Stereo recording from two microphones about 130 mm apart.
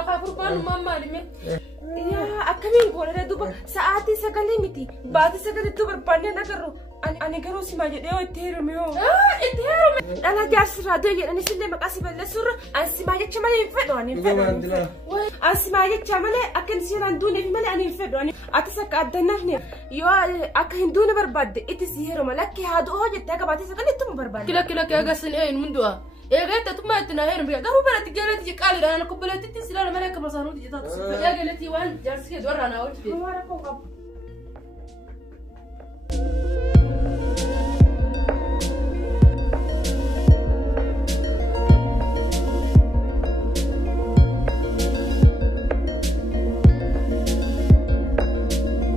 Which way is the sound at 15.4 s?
15° left (ahead or behind).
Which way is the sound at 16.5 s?
20° left (ahead or behind).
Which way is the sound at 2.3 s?
Centre (ahead or behind).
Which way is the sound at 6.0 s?
Centre (ahead or behind).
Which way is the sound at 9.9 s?
Centre (ahead or behind).